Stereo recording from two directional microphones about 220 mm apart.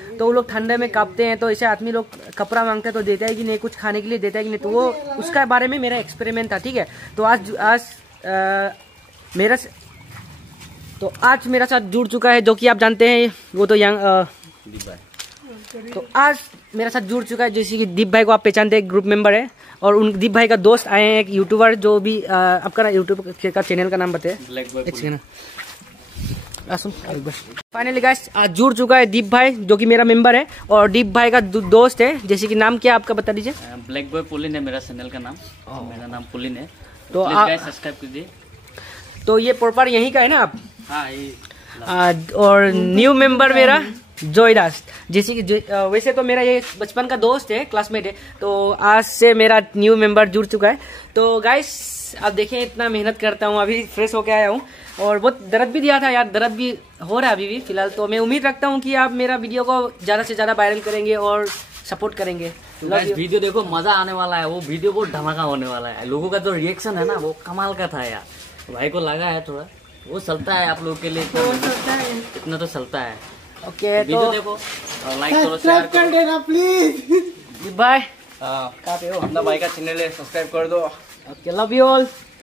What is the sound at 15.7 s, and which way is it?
Speech, 5° right (ahead or behind).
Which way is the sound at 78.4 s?
20° right (ahead or behind).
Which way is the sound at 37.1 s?
5° right (ahead or behind).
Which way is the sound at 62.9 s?
45° right (ahead or behind).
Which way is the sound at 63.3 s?
25° right (ahead or behind).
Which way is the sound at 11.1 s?
10° right (ahead or behind).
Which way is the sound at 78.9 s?
Centre (ahead or behind).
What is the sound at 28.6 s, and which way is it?
Speech, 10° right (ahead or behind).